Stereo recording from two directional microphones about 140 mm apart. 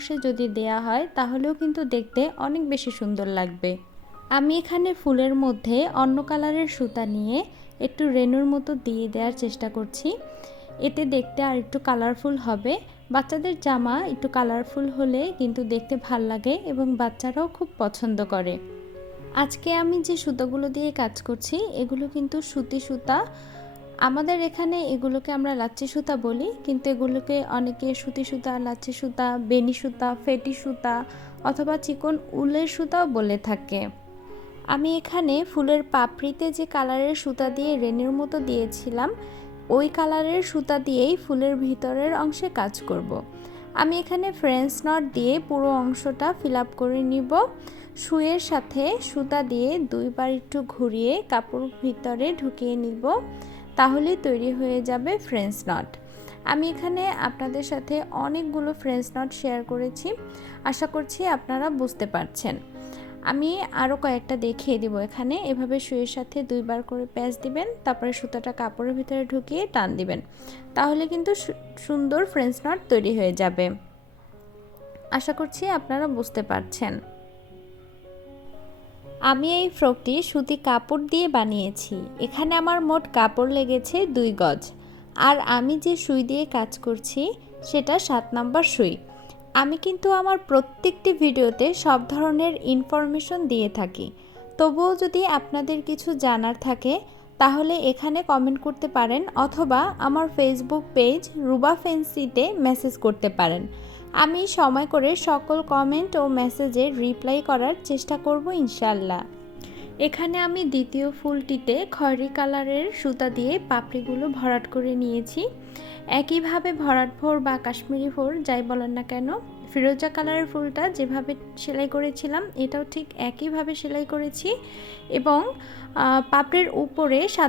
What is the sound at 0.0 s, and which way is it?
A woman's voice, 25° left (ahead or behind).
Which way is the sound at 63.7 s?
30° left (ahead or behind).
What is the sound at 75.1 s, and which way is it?
A woman's voice, 25° left (ahead or behind).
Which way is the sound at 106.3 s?
25° left (ahead or behind).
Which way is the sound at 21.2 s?
35° left (ahead or behind).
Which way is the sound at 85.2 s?
30° left (ahead or behind).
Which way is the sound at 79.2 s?
30° left (ahead or behind).